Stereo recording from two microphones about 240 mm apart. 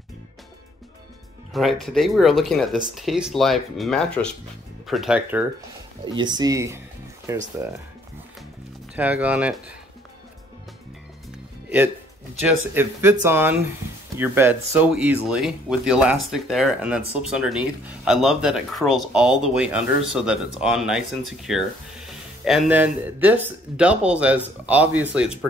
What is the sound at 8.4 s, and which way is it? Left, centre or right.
Music, centre.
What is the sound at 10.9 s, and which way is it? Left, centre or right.
Music, centre.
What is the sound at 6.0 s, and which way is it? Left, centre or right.
Speech, centre.